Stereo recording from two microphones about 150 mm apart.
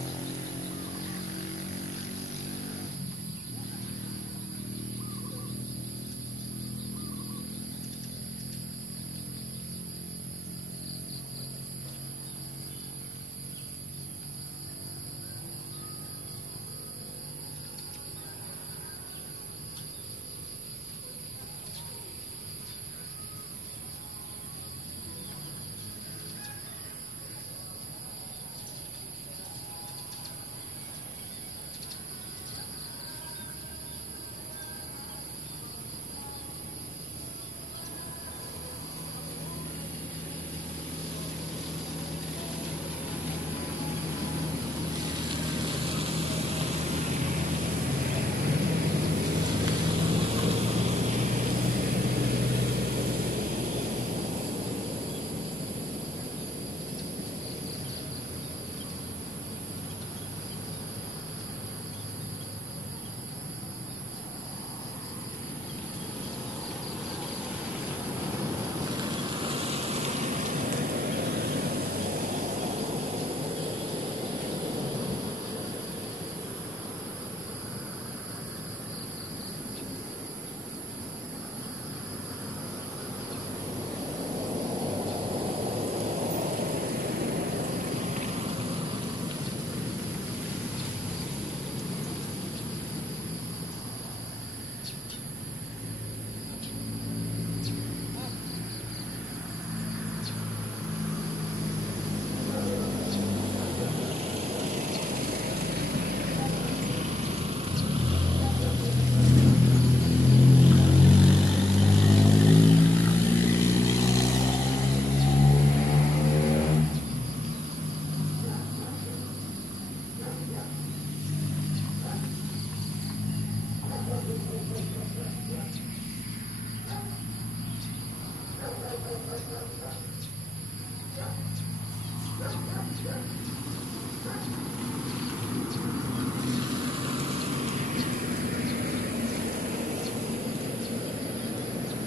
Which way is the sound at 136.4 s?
35° right (ahead or behind).